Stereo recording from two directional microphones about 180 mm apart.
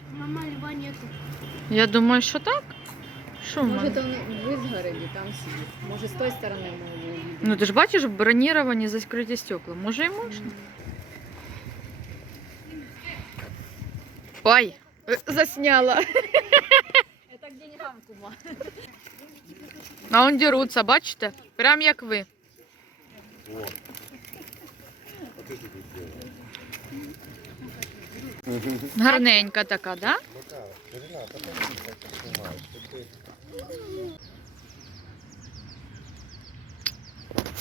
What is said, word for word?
Мама, льва нету. Я думаю, що так. Що, може, то в Визгороді там сидить. Може, з тої сторони ми його їдемо. Ну, ти ж бачиш, броніровані закриті стекла. Може і можна. Ой, засняла. Это к деньгам, кума. А он деруться, бачите? Прям як ви. О. А ти що тут робила? Гарненька така, да?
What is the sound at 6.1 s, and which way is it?
A woman's voice, 40° right (ahead or behind).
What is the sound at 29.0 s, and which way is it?
Speech, 10° left (ahead or behind).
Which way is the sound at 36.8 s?
10° left (ahead or behind).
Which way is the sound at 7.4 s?
10° left (ahead or behind).